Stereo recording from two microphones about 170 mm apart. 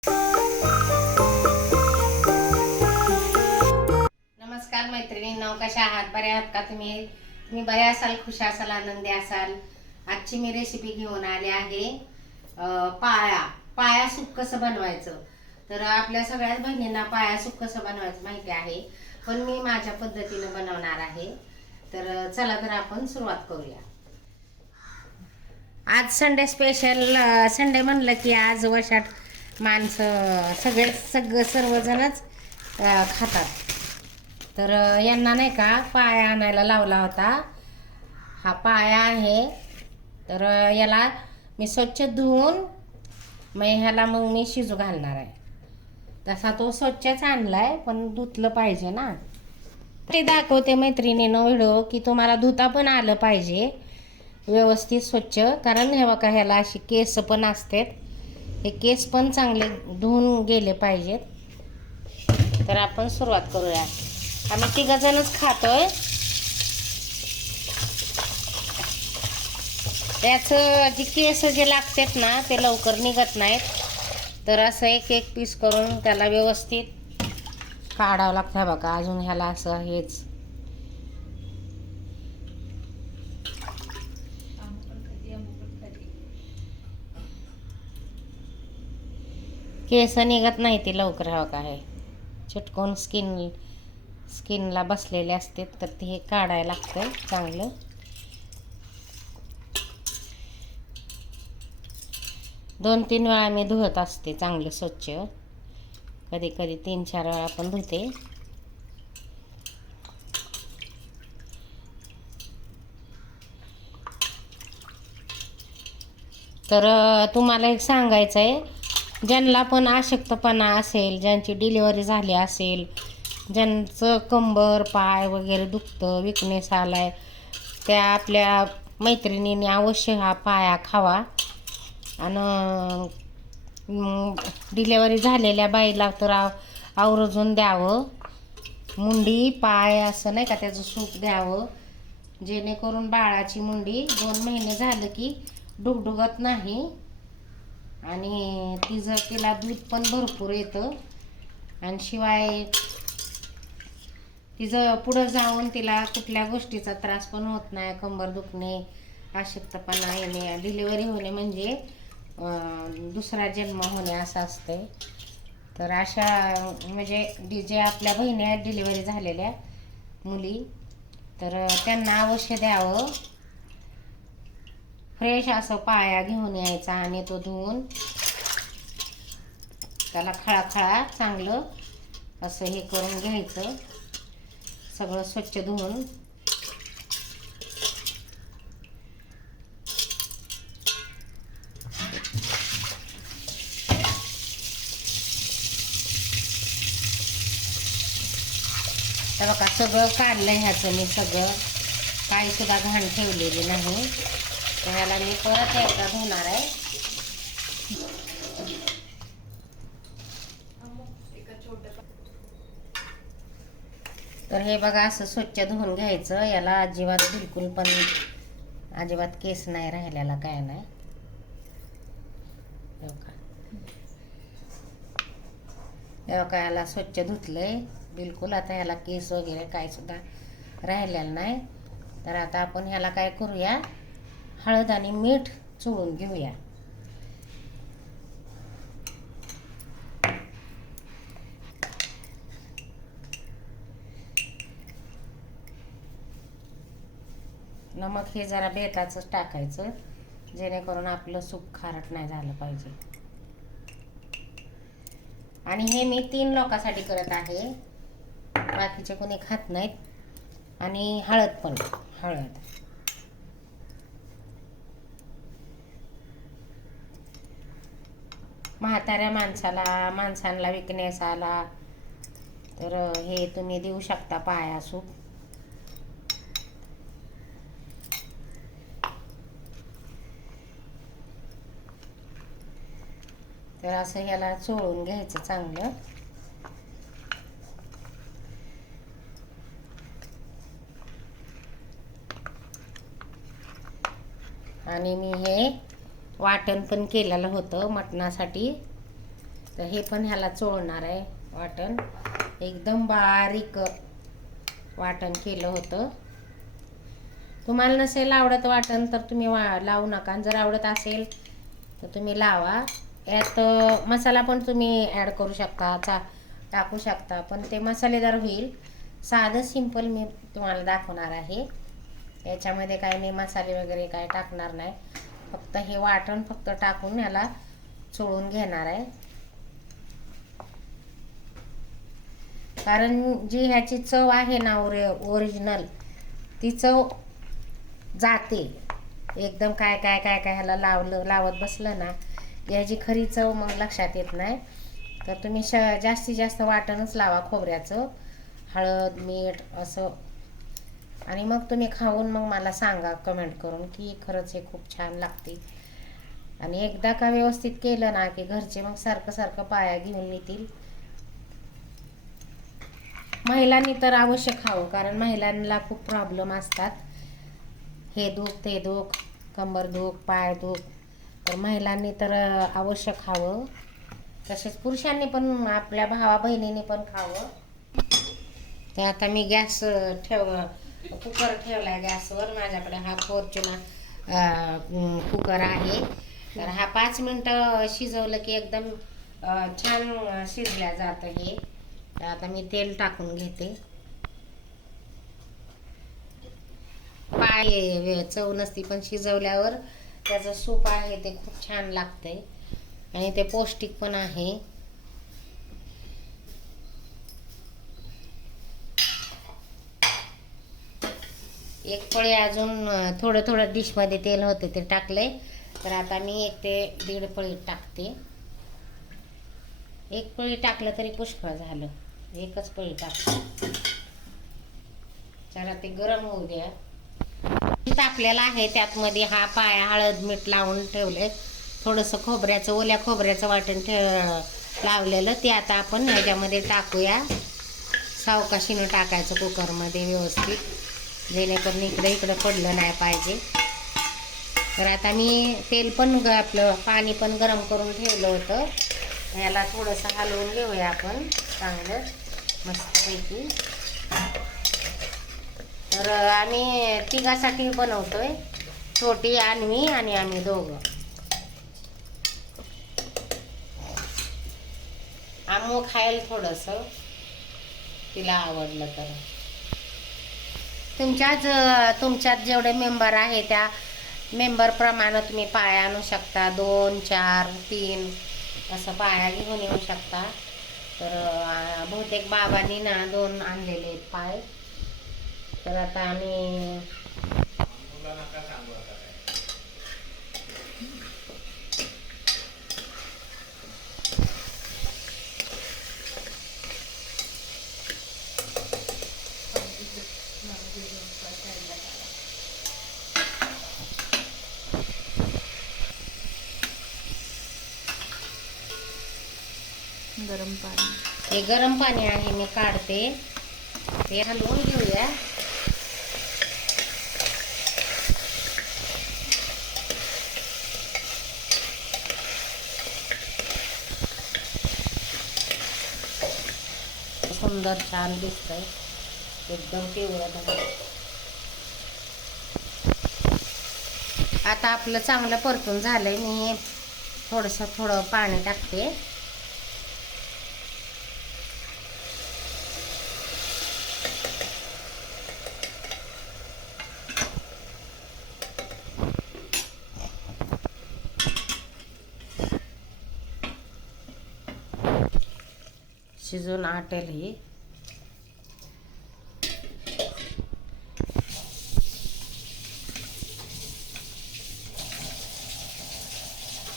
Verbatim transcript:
नमस्कार मैत्रिणींनो, कशा आहात? बरे आहात का तुम्ही? तुम्ही बरे असाल, खुश असाल, आनंदी असाल. आजची मी रेसिपी घेऊन आले आहे पाया पाया सूप कसं बनवायचं. तर आपल्या सगळ्याच बहिणींना पाया सूप कसं बनवायचं माहिती आहे, पण मी माझ्या पद्धतीने बनवणार आहे. तर चला तर आपण सुरुवात करूया. आज संडे स्पेशल. संडे म्हणलं की आज वशाट माणसं सगळे सगळं सर्वजणच खातात. तर यांना नाही का पाया आणायला लावला होता. हा पाया आहे. तर याला मी स्वच्छ धुवून मग ह्याला मग मी शिजू घालणार आहे. तसा तो स्वच्छच आणलाय, पण धुतलं पाहिजे ना. ते दाखवते मैत्रिणीनं व्हिडिओ की तुम्हाला धुता पण आलं पाहिजे व्यवस्थित स्वच्छ. कारण हे बघा, ह्याला अशी केस पण असतात. हे केस पण चांगले धुवून गेले पाहिजेत. तर आपण सुरुवात करूया. आम्ही तिघ जणच खातोय. त्याचं जे केस जे लागतात ना ते लवकर निघत नाहीत. तर असं एक एक पीस करून त्याला व्यवस्थित काढावं लागतं. बघा, अजून ह्याला असं हेच केस निघत नाही ते लवकर. हवं का आहे चिटकून स्किन स्किनला बसलेले असते. तर ते हे काढायला लागतं चांगलं. दोन तीन वेळा मी धुवत असते चांगलं स्वच्छ. कधी कधी तीन चार वेळा पण धुते. तर तुम्हाला एक सांगायचं आहे, ज्यांना पण अशक्तपणा असेल, ज्यांची डिलिव्हरी झाली असेल, ज्यांचं कंबर पाय वगैरे दुखतं, विकनेस आलाय, त्या आपल्या मैत्रिणींनी अवश्य हा पाया खावा. आणि डिलेवरी झालेल्या बाईला तर आवर्जून द्यावं. मुंडी पाय असं नाही का त्याचं सूप द्यावं, जेणेकरून बाळाची मुंडी दोन महिने झालं की डुगडुगत नाही आणि तिचं तिला दूध पण भरपूर येतं. आणि शिवाय तिचं पुढं जाऊन तिला कुठल्या गोष्टीचा त्रास पण होत नाही. कंबर दुखणे, अशक्तपणा येणे, डिलिव्हरी होणे म्हणजे दुसरा जन्म होणे असं असते. तर अशा म्हणजे जे आपल्या बहिणी आहेत डिलिव्हरी झालेल्या मुली, तर त्यांना अवश्य द्यावं. फ्रेश असं पाया घेऊन यायचा आणि तो धुवून त्याला खळाखळा चांगलं असं हे करून घ्यायचं. सगळं स्वच्छ धुवून तर बघा सगळं काढलं ह्याचं मी. सगळं काही सुद्धा घाण ठेवलेली नाही. तर ह्याला मी परत एकदा धुणार आहे. तर हे बघा असं स्वच्छ धुवून घ्यायचं. याला अजिबात बिलकुल पण अजिबात केस नाही राहिलेला, काय नाही. हे बघा याला स्वच्छ धुतलंय बिलकुल. आता ह्याला केस वगैरे काय सुद्धा राहिलेलं नाही. तर आता आपण ह्याला काय करूया, हळद आणि मीठ चोळून घेऊया. नमक हे जरा बेताचंच टाकायचं, जेणेकरून आपलं सूप खारट नाही झालं पाहिजे. आणि हे मी तीन लोकांसाठी करत आहे, बाकीचे कोणी खात नाहीत. आणि हळद पण, हळद म्हाताऱ्या माणसाला माणसांना विकनेस आला तर हे तुम्ही देऊ शकता पाया सूप. तर असं ह्याला चोळून घ्यायचं चांगलं. आणि मी हे वाटण पण केलेलं होतं मटणासाठी, तर हे पण ह्याला चोळणार आहे वाटण. एकदम बारीक वाटण केलं होतं. तुम्हाला नसेल आवडत वाटण तर तुम्ही वा लावू नका, जर आवडत असेल तर तुम्ही लावा. यात मसाला पण तुम्ही ॲड करू शकता, चा टाकू शकता, पण ते मसालेदार होईल. साधं सिंपल मी तुम्हाला दाखवणार आहे. याच्यामध्ये काय मी मसाले वगैरे काय टाकणार नाही, फक्त हे वाटण फक्त टाकून याला चोळून घेणार आहे. कारण जी ह्याची चव आहे ना ओरि ओरिजिनल ती चव जाते. एकदम काय काय काय काय ह्याला लावलं लावत बसलं ना, याची खरी चव मग लक्षात येत नाही. तर तुम्ही श जास्तीत जास्त वाटणच लावा खोबऱ्याचं, हळद मीठ असं, आणि मग तुम्ही खाऊन मग मला सांगा कमेंट करून की खरंच हे खूप छान लागते. आणि एकदा का व्यवस्थित केलं ना की घरचे मग सारखं सारखं पाया घेऊन येतील. महिलांनी तर अवश्य खावं, कारण महिलांना खूप प्रॉब्लेम असतात, हे दुख ते दुख, कंबर दुख, पाय दुख, तर महिलांनी तर अवश्य खावं. तसेच पुरुषांनी पण, आपल्या भावा बहिणींनी पण खावं. तर आता मी गॅस ठेव कुकर ठेवला आहे गॅसवर. माझ्याकडे हा फॉर्च्युनर कुकर आहे. तर हा पाच मिनटं शिजवलं की एकदम छान शिजल्या जातं हे. तर आता मी तेल टाकून घेते. पाय चव नसती, पण शिजवल्यावर त्याचं सूप आहे ते खूप छान लागतंय आणि ते पौष्टिक पण आहे. एक पळी अजून थोडं थोडं डिशमध्ये तेल होते ते टाकले, तर आता मी एक ते दीड पळी टाकते. एक पळी टाकलं तरी पुष्कळ झालं, एकच पळी टाकते. जरा ते गरम होऊ द्या. तापलेला आहे, त्यातमध्ये हा पाय हळद मीठ लावून ठेवले, थोडंसं खोबऱ्याचं ओल्या खोबऱ्याचं वाटण ठेव लावलेलं ते आता आपण ह्याच्यामध्ये टाकूया. सावकाशीनं टाकायचं कुकरमध्ये व्यवस्थित, जेणेकरून इकडे इकडे पडलं नाही पाहिजे. तर आता मी तेल पण आपलं पाणी पण गरम करून ठेवलं होतं, ह्याला थोडंसं हलवून घेऊया आपण चांगलं मस्तपैकी. तर आम्ही तिघासाठी बनवतोय, छोटी अन्वी आणि आम्ही दोघं. आम्ही खायला थोडंसं तिला आवडलं तर. तुमच्याच तुमच्यात जेवढे मेंबर आहे त्या मेंबरप्रमाणे तुम्ही पाया आणू शकता. दोन चार तीन असं पाया घेऊन येऊ शकता. तर बहुतेक बाबांनी ना दोन आणलेले आहेत पाय. तर आता आम्ही गरम पाणी, हे गरम पाणी आहे मी काढते, ते हलवून घेऊया. सुंदर छान दिसतंय, एकदम पिवळं झालं. आता आपलं चांगलं परतून झालंय. मी थोडंसं थोडं पाणी टाकते. शिजून आटेल ही.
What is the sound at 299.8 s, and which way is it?
Speech, 65° left (ahead or behind).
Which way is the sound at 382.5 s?
55° left (ahead or behind).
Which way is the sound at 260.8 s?
50° left (ahead or behind).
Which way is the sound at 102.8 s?
35° left (ahead or behind).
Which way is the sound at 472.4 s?
20° left (ahead or behind).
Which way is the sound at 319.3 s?
65° left (ahead or behind).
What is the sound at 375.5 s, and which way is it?
A woman's voice, 65° left (ahead or behind).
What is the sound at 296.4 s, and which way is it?
A woman's voice, 50° left (ahead or behind).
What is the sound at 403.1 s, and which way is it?
Speech, 40° left (ahead or behind).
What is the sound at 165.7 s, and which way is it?
Speech, 80° left.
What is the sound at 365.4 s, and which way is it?
A woman's voice, 75° left (ahead or behind).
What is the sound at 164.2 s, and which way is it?
A woman's voice, 75° left (ahead or behind).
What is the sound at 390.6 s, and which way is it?
A woman's voice, 65° left (ahead or behind).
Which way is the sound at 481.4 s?
25° left (ahead or behind).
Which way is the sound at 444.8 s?
50° left (ahead or behind).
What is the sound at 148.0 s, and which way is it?
Speech, 50° left (ahead or behind).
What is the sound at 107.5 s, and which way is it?
Speech, 20° left (ahead or behind).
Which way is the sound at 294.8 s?
60° left (ahead or behind).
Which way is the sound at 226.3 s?
55° left (ahead or behind).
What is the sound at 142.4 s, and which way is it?
Speech, 50° left (ahead or behind).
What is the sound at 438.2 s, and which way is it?
Speech, 50° left (ahead or behind).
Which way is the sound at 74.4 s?
55° left (ahead or behind).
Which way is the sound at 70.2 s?
50° left (ahead or behind).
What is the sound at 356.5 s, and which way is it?
A woman's voice, 70° left (ahead or behind).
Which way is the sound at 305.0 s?
55° left (ahead or behind).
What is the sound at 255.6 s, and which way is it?
Speech, 50° left (ahead or behind).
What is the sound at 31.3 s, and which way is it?
Speech, 55° right (ahead or behind).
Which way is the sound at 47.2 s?
55° right (ahead or behind).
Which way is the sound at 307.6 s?
65° left (ahead or behind).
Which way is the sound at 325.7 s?
65° left (ahead or behind).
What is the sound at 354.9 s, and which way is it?
A woman's voice, 60° left (ahead or behind).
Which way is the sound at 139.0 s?
45° left (ahead or behind).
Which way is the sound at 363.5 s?
65° left (ahead or behind).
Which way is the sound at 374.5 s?
50° left (ahead or behind).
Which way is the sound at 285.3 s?
40° left (ahead or behind).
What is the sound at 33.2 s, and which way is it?
Speech, 55° right (ahead or behind).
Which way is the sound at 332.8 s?
60° left (ahead or behind).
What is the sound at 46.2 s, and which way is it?
A woman's voice, 75° right (ahead or behind).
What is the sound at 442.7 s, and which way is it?
Speech, 50° left (ahead or behind).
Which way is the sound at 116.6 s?
35° left (ahead or behind).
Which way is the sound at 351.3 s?
60° left (ahead or behind).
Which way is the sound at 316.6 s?
60° left (ahead or behind).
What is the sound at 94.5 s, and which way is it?
A woman's voice, 30° left (ahead or behind).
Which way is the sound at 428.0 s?
45° left (ahead or behind).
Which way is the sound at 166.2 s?
70° left (ahead or behind).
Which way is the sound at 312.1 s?
65° left (ahead or behind).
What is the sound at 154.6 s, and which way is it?
Speech, 50° left (ahead or behind).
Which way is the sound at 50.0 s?
50° left (ahead or behind).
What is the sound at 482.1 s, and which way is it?
Speech, 35° left (ahead or behind).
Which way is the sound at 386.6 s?
50° left (ahead or behind).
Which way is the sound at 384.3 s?
75° left (ahead or behind).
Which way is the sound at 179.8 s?
50° left (ahead or behind).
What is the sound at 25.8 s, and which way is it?
A woman's voice, 90° right.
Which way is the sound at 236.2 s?
55° left (ahead or behind).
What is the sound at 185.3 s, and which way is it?
A woman's voice, 45° left (ahead or behind).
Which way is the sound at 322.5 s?
60° left (ahead or behind).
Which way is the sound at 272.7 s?
50° left (ahead or behind).